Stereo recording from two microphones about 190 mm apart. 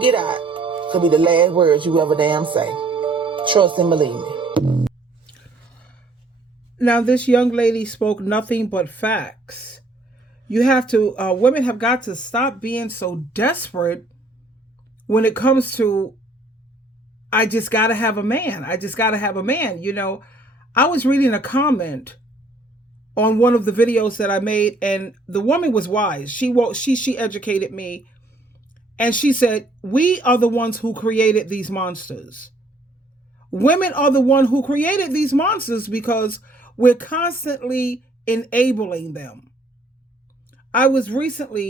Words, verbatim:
Get out could be the last words you ever damn say. Trust and believe me. Now, this young lady spoke nothing but facts. You have to, uh, women have got to stop being so desperate when it comes to, I just got to have a man. I just got to have a man. You know, I was reading a comment on one of the videos that I made, and the woman was wise. She she she educated me, and she said, we are the ones who created these monsters. Women are the one who created these monsters because we're constantly enabling them. I was recently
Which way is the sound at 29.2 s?
5° left (ahead or behind).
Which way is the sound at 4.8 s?
Centre (ahead or behind).